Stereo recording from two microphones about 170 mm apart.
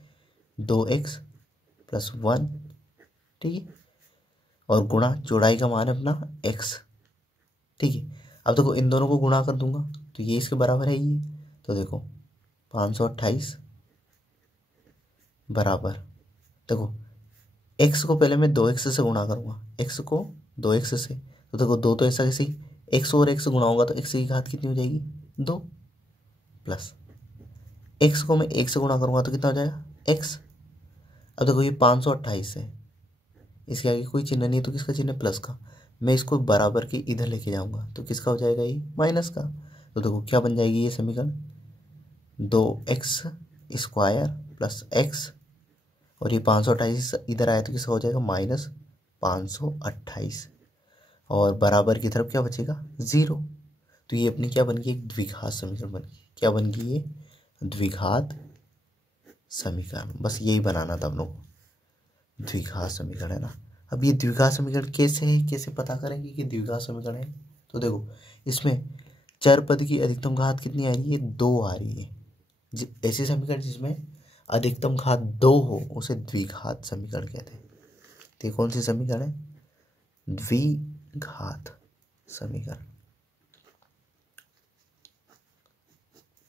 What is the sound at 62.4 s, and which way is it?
Speech, 20° left (ahead or behind).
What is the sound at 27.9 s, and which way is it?
Speech, 30° left (ahead or behind).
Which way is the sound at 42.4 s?
30° left (ahead or behind).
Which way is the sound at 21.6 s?
30° left (ahead or behind).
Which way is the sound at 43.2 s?
30° left (ahead or behind).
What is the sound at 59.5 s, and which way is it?
Speech, 25° left (ahead or behind).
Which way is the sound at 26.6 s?
30° left (ahead or behind).